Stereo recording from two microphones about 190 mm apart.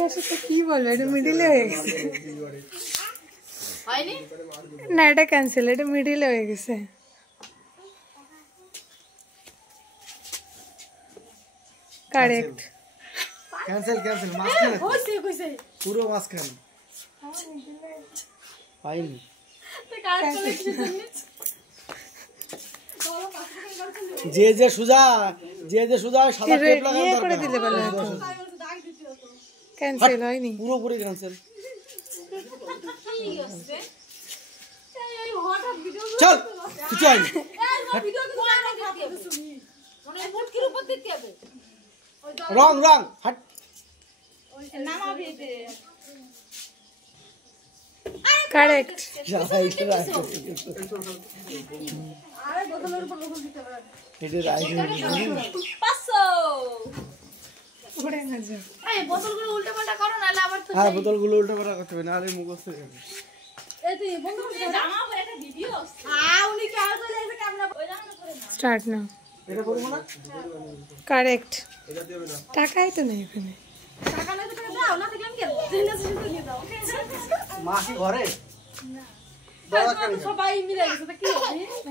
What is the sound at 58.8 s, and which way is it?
A child's voice, 5° right (ahead or behind).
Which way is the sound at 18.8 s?
30° right (ahead or behind).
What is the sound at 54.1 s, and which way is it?
Speech, 35° right (ahead or behind).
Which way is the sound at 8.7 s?
10° left (ahead or behind).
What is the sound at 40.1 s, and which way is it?
Speech, 30° left (ahead or behind).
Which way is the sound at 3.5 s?
65° right (ahead or behind).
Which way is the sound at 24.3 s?
35° right (ahead or behind).